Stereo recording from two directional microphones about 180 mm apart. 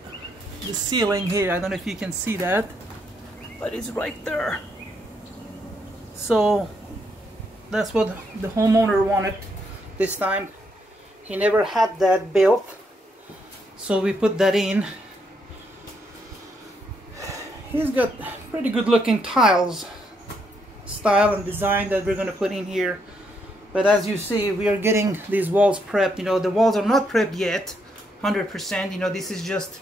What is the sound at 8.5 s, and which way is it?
Speech, 15° right (ahead or behind).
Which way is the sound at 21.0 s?
5° right (ahead or behind).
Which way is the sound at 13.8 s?
5° right (ahead or behind).